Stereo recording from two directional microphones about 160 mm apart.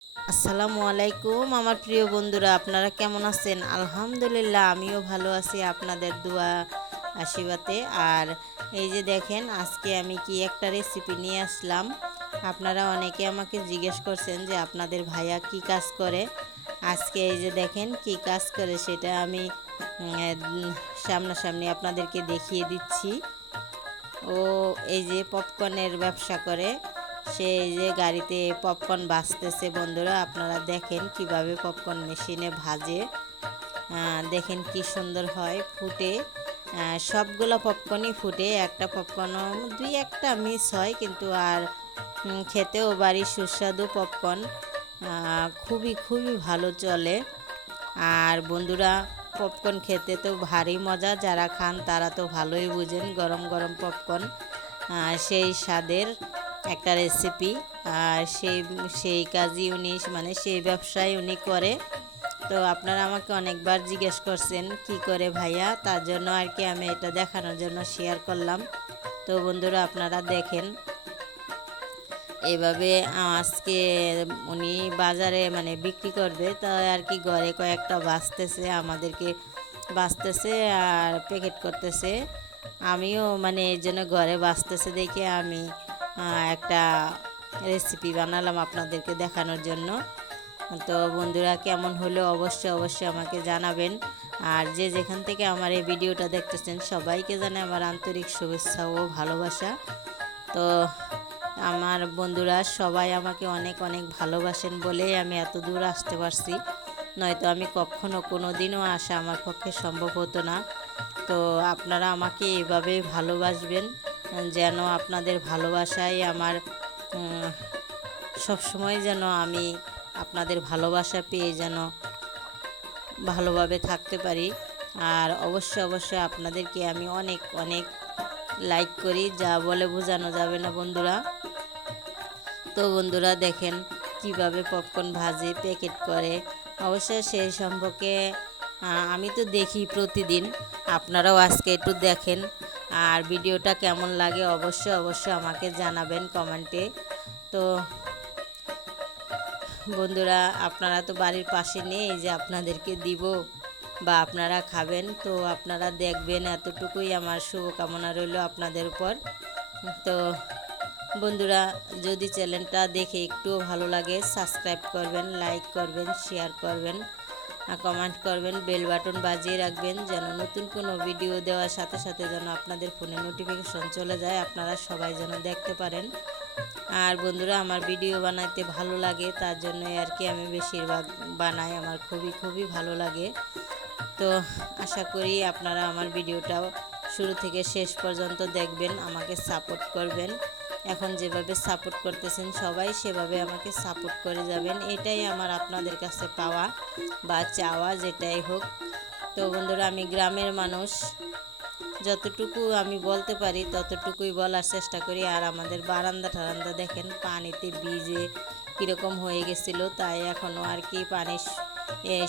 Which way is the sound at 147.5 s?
45° right (ahead or behind).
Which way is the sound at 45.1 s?
50° right (ahead or behind).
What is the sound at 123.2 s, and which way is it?
Speech, 50° right (ahead or behind).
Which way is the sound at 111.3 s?
50° right (ahead or behind).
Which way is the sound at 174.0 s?
45° right (ahead or behind).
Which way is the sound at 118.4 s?
50° right (ahead or behind).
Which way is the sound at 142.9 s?
50° right (ahead or behind).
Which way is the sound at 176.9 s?
50° right (ahead or behind).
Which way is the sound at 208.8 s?
40° right (ahead or behind).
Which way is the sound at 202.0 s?
45° right (ahead or behind).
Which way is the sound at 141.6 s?
70° right (ahead or behind).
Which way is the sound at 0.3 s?
55° right (ahead or behind).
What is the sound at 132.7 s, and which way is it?
Speech, 45° right (ahead or behind).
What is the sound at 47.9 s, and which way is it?
Music, 50° right (ahead or behind).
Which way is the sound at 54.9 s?
50° right (ahead or behind).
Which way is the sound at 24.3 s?
45° right (ahead or behind).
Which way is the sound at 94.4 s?
50° right (ahead or behind).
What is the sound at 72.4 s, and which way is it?
Music, 50° right (ahead or behind).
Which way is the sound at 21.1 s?
45° right (ahead or behind).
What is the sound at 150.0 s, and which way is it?
Speech, 45° right (ahead or behind).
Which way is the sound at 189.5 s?
45° right (ahead or behind).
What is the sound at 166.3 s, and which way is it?
Music, 45° right (ahead or behind).